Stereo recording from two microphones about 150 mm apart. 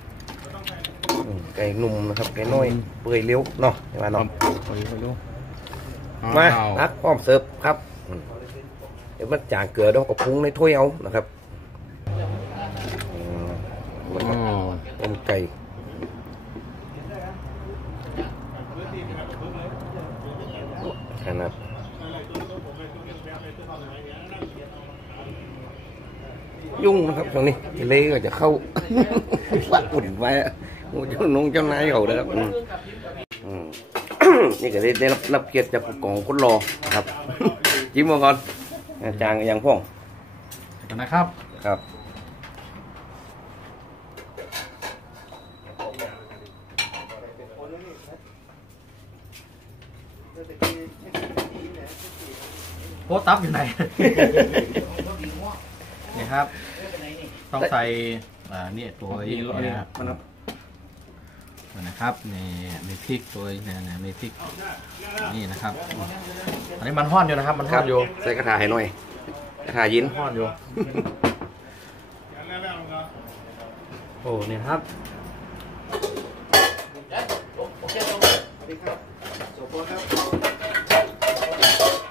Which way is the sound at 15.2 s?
20° right (ahead or behind).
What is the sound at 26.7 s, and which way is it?
Speech, 10° right (ahead or behind).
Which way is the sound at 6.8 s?
10° right (ahead or behind).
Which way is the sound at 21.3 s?
10° right (ahead or behind).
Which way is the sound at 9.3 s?
15° right (ahead or behind).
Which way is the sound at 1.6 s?
10° right (ahead or behind).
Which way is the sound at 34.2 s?
15° right (ahead or behind).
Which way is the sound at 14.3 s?
60° left (ahead or behind).